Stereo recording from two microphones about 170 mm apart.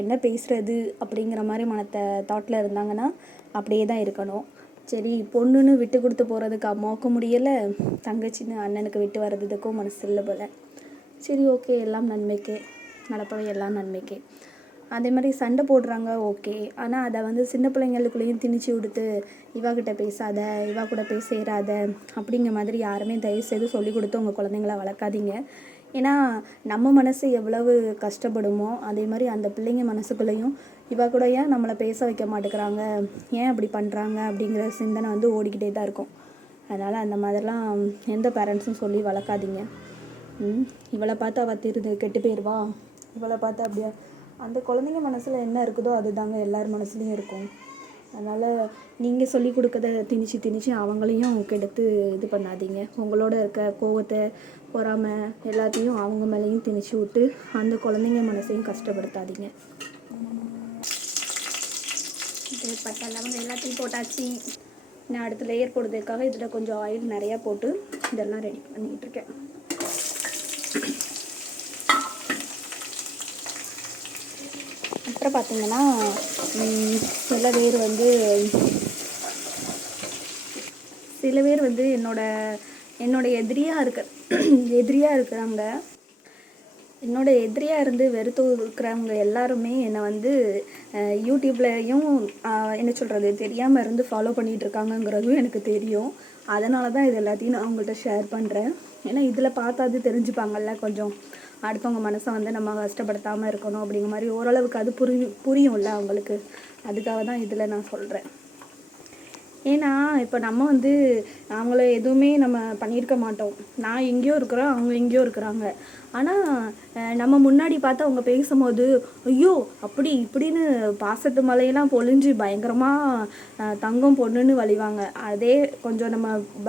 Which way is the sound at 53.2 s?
50° right (ahead or behind).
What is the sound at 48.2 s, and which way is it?
Speech, 40° right (ahead or behind).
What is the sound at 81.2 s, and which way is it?
Speech, 5° right (ahead or behind).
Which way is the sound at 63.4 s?
Centre (ahead or behind).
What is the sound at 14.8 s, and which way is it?
A woman's voice, 15° right (ahead or behind).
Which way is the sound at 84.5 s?
5° right (ahead or behind).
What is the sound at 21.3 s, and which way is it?
A woman's voice, 15° right (ahead or behind).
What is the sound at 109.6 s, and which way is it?
Speech, 10° right (ahead or behind).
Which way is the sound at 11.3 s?
25° right (ahead or behind).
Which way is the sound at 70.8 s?
10° right (ahead or behind).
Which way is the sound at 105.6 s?
5° right (ahead or behind).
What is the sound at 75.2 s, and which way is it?
Speech, 10° right (ahead or behind).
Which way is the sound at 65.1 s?
5° right (ahead or behind).